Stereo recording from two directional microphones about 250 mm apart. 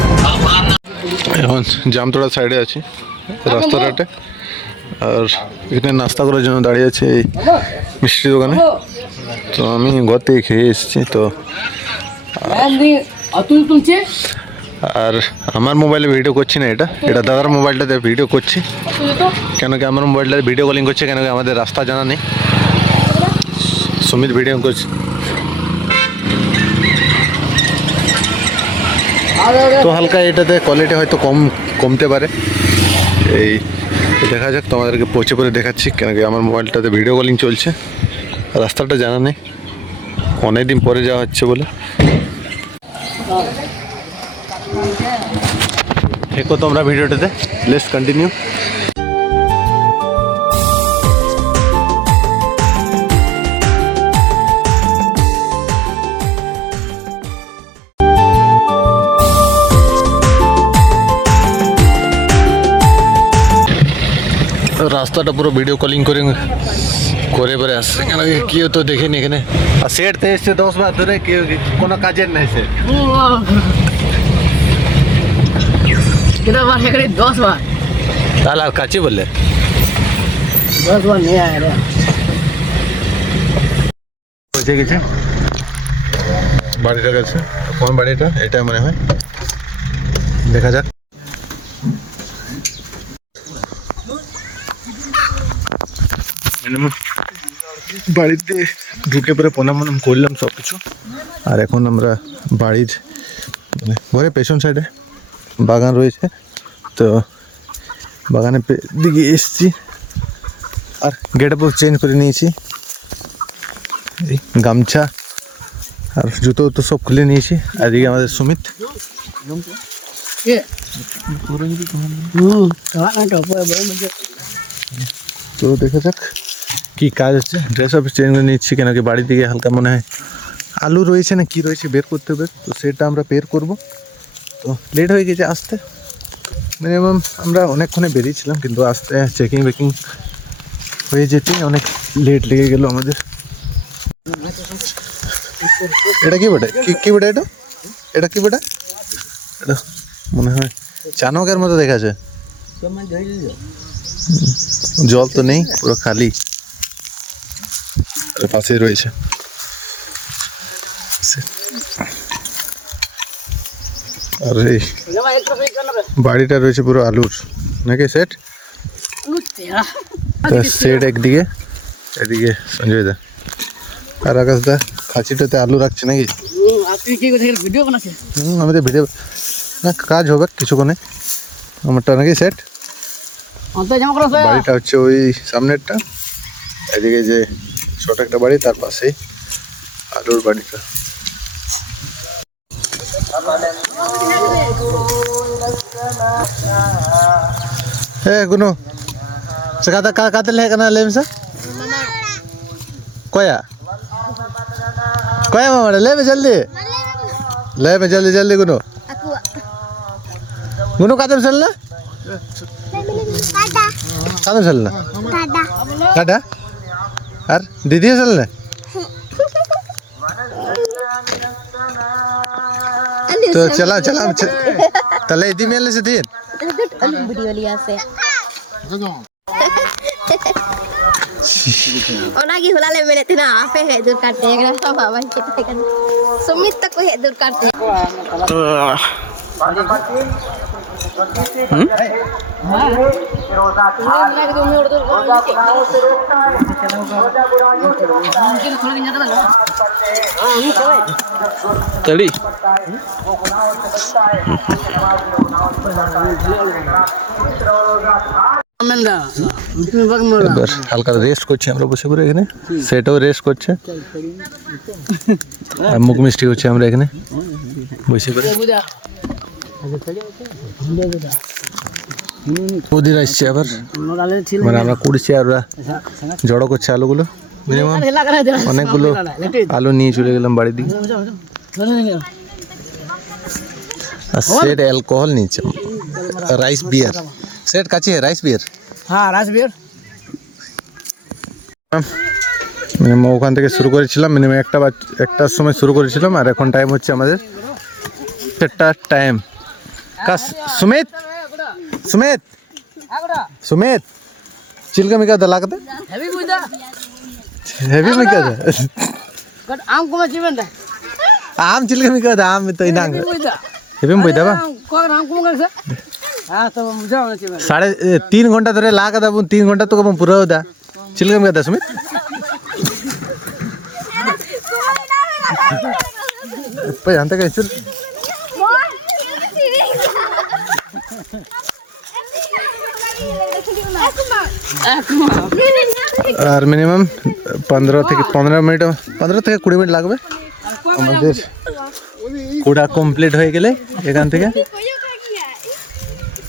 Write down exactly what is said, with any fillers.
এখন জামতলা সাইডে আছি রাস্তাঘাটে, আর এখানে নাস্তা করার জন্য দাঁড়িয়ে আছে এই মিষ্টি দোকানে। তো আমি ঘর থেকে খেয়ে এসেছি। তো আর আমার মোবাইলে ভিডিও করছি না, এটা এটা দাদার মোবাইলটাতে ভিডিও করছি। কেন কি আমার মোবাইলটাতে ভিডিও কলিং করছে, কেন কি আমাদের রাস্তা জানা নেই। সুমিত ভিডিও করছে। তো হালকা এটাতে কোয়ালিটি হয়তো কম কমতে পারে, এই দেখা যাক। তোমাদেরকে পৌঁছে পরে দেখাচ্ছি, কেন কি আমার মোবাইলটাতে ভিডিও কলিং চলছে, রাস্তাটা জানা নেই, অনেকদিন পরে যাওয়া হচ্ছে বলে। দেখো তোমরা ভিডিওটাতে, লেটস কন্টিনিউ। রাস্তাটা পুরো ভিডিও কলিং করে করে পরে আসছে, কেন কেউ তো দেখেনি এখানে। আর সেট এসছে দশ বার ধরে, কেউ কোনো কাজের নাই সে দশ বার তাহলে আর কাছে বললে দশ বার নিয়ে আয় পৌঁছে গেছে বাড়িটা গেছে। কোন বাড়িটা এটা মনে হয়, দেখা যাক। বাড়িতে ঢুকে পরে প্রণাম মনাম করলাম সব কিছু। আর এখন আমরা বাড়ির মানে ঘরে পেছন সাইডে বাগান রয়েছে, তো বাগানের দিকে এসছি। আর গেট আপ চেঞ্জ করে নিয়েছি, এই গামছা আর জুতো তো সব খুলে নিয়েছি। আর এদিকে আমাদের সুমিত তো দেখা যাক কি কাজ হচ্ছে। ড্রেস আপ চেঞ্জ করে নিচ্ছি, কেন কি বাড়ি দিকে হালকা মনে হয় আলু রয়েছে না কি রয়েছে বের করতে হবে, তো সেটা আমরা বের করব। তো লেট হয়ে গেছে আসতে, মিনিমাম আমরা অনেকক্ষণে বেরিয়েছিলাম, কিন্তু আসতে চেকিং বেকিং হয়ে যেতে অনেক লেট লেগে গেল আমাদের। এটা কি বেটা কি কি বেটা এটা এটা কি বেটা এটা মনে হয় চানকের মতো দেখাচ্ছে। জল তো নেই, পুরো খালি, পাশে রয়েছে। আর এই বাড়িটা রয়েছে পুরো আলুর নাকি সেট, সেট একদিকে, এদিকে সঞ্জয় দা আর আকাশ দা খাঁচিটাতে আলু রাখছে নাকি। হুম আমি তো ভিডিও না কাজ হবে কিছুক্ষণে আমারটা নাকি সেট। বাড়িটা হচ্ছে ওই সামনেরটা, এদিকে যে ছোট একটা বাড়ি তার পাশেই আলুর বাড়িটা। Eh Gunung, sekarang kata leh kena lem sa? Koya? Koya mama le me jaldi. Le me jaldi jaldi Gunung. Aku. Gunung kata misalnya? Kada. Kata misalnya? Kada. Kada? Ar didi misalnya? तो चला चला तले इदी मेले से दिन अलग video लिया से ओना की हुला ले मेले तिना आपे है दूर काटते एकरा सब भाई कितने कर सुमित तक को है दूर काटते हम तली হালকা রেস্ট করছি আমরা বসে পড়ে এখানে সেটাও রেস্ট করছে আর মুখ মিষ্টি হচ্ছে আমরা এখানে বসে পড়ে ওদের আসছে আবার মানে আমরা করছি আর ওরা জড়ো করছে আলুগুলো মিনিমাম অনেকগুলো আলু নিয়ে চলে গেলাম বাড়ির দিকে আর সেট অ্যালকোহল নিচ্ছে রাইস বিয়ার सेट काची है राइस बियर हाँ राइस बियर मिनिमाम ওখান থেকে শুরু করেছিলাম মিনিমাম একটা একটার সময় শুরু করেছিলাম আর এখন টাইম হচ্ছে আমাদের সেটটা টাইম কাস সুমিত সুমিত সুমিত চিলকা মিকা দা লাগতে হেভি বুঝা হেভি মিকা দা কত আম কোমা জীবন দা আম চিলকা মিকা দা আম তো ইনাং হেভি বুঝা বা কোন আম কোমা করছে हाँ तो मुझे होना चाहिए साढ़े तीन घंटा धरे लाग दा तीन घंटा तो कब पूरा होता चिल्का में कहता सुमित पे जानता क्या चल और मिनिमम पंद्रह थे पंद्रह मिनट पंद्रह थे कुड़ी मिनट लागबे আমাদের কুড়া কমপ্লিট হয়ে গেলে এখান থেকে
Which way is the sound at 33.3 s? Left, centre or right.
Centre.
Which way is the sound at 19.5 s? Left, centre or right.
Centre.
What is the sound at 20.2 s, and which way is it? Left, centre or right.
Speech, centre.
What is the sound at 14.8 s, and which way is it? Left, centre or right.
Speech, centre.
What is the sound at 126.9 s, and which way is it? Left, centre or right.
Speech, centre.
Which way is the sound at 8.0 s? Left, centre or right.
Centre.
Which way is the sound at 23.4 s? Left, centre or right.
Centre.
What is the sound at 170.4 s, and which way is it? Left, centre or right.
Speech, centre.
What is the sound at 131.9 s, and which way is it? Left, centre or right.
Speech, centre.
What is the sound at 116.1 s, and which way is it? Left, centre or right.
Speech, centre.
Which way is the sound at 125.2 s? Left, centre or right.
Centre.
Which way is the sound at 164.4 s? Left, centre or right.
Centre.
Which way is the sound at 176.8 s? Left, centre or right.
Left.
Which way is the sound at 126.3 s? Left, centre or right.
Left.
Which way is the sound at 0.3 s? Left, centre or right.
Left.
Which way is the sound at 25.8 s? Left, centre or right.
Left.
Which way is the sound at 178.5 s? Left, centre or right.
Centre.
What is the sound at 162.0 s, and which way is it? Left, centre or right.
Stir, centre.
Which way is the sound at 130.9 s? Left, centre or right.
Right.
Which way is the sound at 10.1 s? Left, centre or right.
Centre.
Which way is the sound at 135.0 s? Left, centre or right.
Centre.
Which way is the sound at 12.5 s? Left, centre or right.
Centre.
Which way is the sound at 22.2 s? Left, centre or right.
Centre.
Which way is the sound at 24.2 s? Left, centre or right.
Centre.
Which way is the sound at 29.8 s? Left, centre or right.
Centre.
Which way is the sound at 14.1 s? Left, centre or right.
Centre.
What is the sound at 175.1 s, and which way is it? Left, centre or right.
Speech, centre.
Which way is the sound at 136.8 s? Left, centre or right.
Centre.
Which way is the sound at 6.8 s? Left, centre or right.
Centre.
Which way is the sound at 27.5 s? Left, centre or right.
Left.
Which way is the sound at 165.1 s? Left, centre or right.
Left.